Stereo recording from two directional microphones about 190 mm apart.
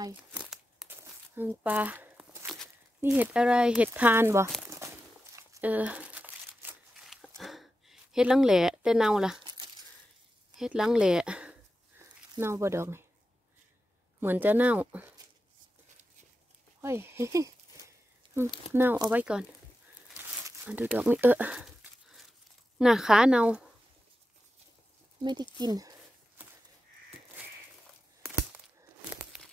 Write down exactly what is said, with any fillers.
หางปลานี่เห็ดอะไรเห็ดทานบ่เออเห็ดลังแหล่แต่เน่าล่ะเห็ดลังแหล่เน่าบ่ดอกนี่เหมือนจะเน่าเฮ้ยเน่าเอาไว้ก่อนดูดอกนี่เออหน้าขาเน่าไม่ได้กิน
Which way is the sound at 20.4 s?
10° right (ahead or behind).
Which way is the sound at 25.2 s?
25° right (ahead or behind).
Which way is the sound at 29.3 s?
5° right (ahead or behind).